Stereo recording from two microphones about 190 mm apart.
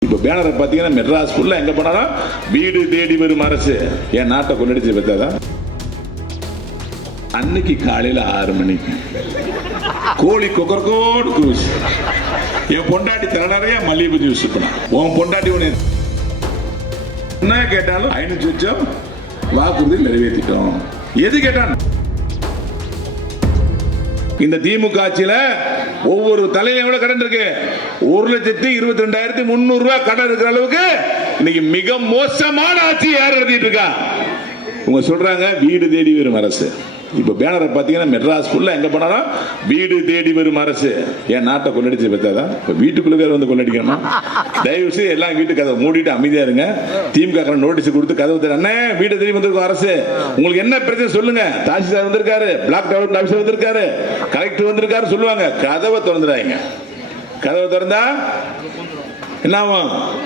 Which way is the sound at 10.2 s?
65° right (ahead or behind).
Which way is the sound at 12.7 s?
65° right (ahead or behind).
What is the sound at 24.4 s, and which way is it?
A man's voice, 65° right (ahead or behind).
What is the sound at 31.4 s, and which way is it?
A man's voice, 70° right (ahead or behind).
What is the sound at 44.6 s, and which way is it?
A man's voice, 65° right (ahead or behind).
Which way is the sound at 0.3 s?
65° right (ahead or behind).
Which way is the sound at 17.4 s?
65° right (ahead or behind).